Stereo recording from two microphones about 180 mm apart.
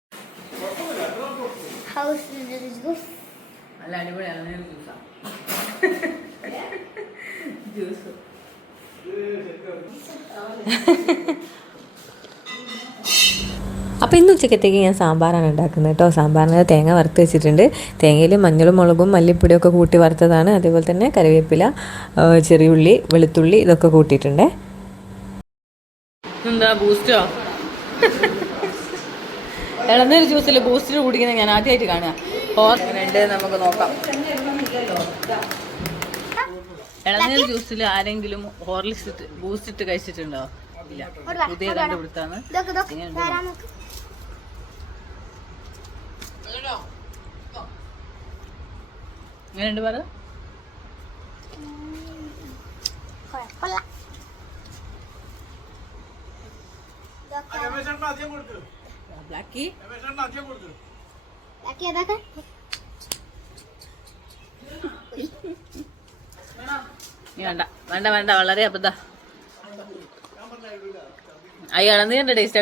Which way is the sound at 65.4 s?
30° right (ahead or behind).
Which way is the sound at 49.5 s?
Centre (ahead or behind).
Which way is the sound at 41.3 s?
20° left (ahead or behind).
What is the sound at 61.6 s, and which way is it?
Speech, 20° right (ahead or behind).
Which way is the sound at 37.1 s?
10° right (ahead or behind).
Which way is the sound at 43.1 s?
15° left (ahead or behind).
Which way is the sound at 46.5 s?
45° left (ahead or behind).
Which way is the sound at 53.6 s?
20° left (ahead or behind).